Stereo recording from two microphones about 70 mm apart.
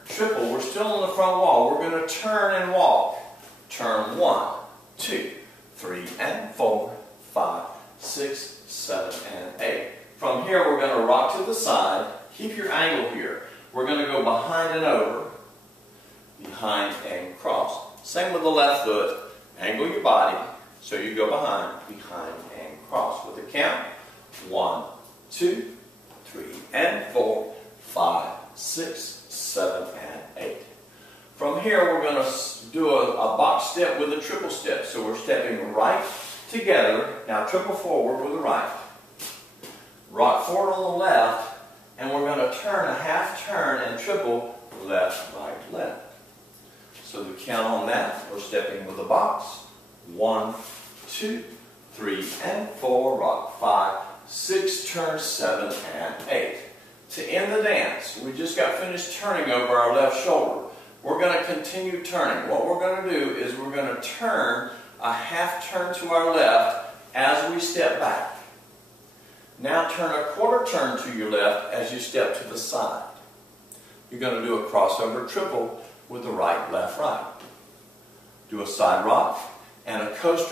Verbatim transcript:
Triple, we're still on the front wall. We're going to turn and walk. Turn one, two, three, and four, five, six, seven, and eight. From here, we're going to rock to the side. Keep your angle here. We're going to go behind and over, behind and cross. Same with the left foot. Angle your body so you go behind, behind, and cross. With the count, one, two, three, and four, five, six, seven, and eight. From here, we're going to do a, a box step with a triple step. So we're stepping right together. Now triple forward with the right. Rock forward on the left, and we're going to turn a half turn and triple left, right, left. So the count on that, we're stepping with the box. One, two, three, and four. Rock five, six, turn seven, and eight. To end the dance, we just got finished turning over our left shoulder. We're going to continue turning. What we're going to do is we're going to turn a half turn to our left as we step back. Now turn a quarter turn to your left as you step to the side. You're going to do a crossover triple with the right, left, right. Do a side rock and a coaster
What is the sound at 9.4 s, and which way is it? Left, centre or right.
A man's voice, centre.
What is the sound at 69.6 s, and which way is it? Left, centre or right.
Speech, centre.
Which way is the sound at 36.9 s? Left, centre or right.
Centre.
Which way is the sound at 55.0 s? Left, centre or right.
Centre.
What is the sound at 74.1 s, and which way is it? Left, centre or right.
Speech, centre.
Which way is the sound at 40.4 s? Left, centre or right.
Centre.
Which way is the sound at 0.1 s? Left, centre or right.
Centre.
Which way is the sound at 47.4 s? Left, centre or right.
Centre.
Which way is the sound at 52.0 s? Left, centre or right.
Centre.